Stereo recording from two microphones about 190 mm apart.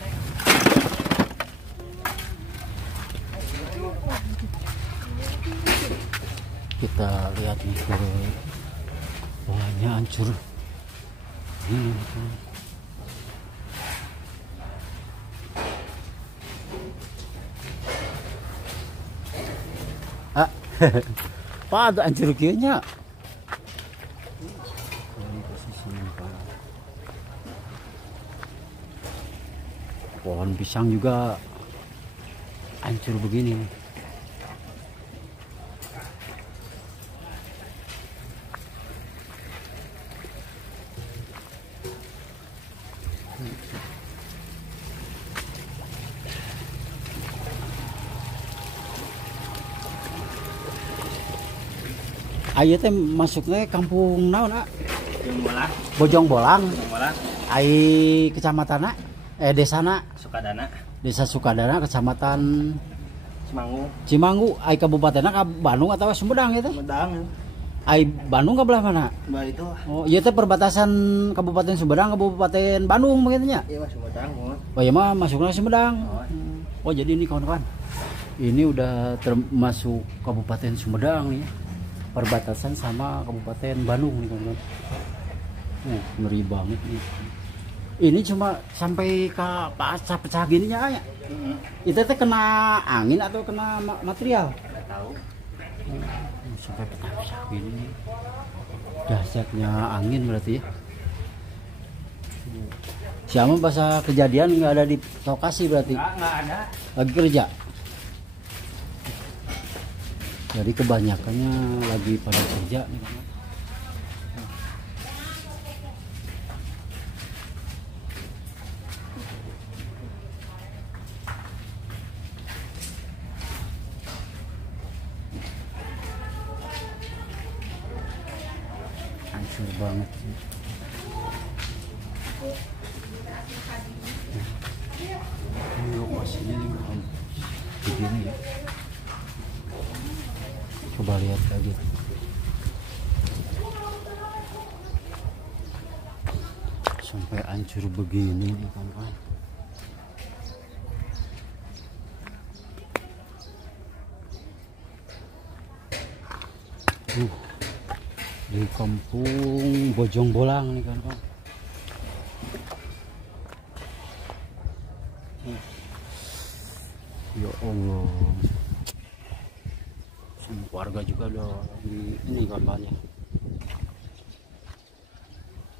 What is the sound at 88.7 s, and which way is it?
Speech, 5° right (ahead or behind).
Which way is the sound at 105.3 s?
20° right (ahead or behind).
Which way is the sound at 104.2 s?
10° right (ahead or behind).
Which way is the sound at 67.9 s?
30° right (ahead or behind).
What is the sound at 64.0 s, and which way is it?
Speech, 25° right (ahead or behind).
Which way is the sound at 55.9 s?
15° right (ahead or behind).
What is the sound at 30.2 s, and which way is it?
Speech, 10° right (ahead or behind).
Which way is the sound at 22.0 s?
10° right (ahead or behind).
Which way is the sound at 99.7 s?
10° right (ahead or behind).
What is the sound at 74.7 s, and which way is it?
Speech, 25° right (ahead or behind).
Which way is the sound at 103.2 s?
30° right (ahead or behind).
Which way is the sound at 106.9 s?
30° right (ahead or behind).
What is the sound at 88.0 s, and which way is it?
Speech, 20° right (ahead or behind).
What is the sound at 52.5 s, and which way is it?
Speech, 35° right (ahead or behind).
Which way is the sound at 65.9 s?
30° right (ahead or behind).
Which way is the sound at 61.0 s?
20° right (ahead or behind).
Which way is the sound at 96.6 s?
10° right (ahead or behind).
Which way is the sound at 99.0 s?
25° right (ahead or behind).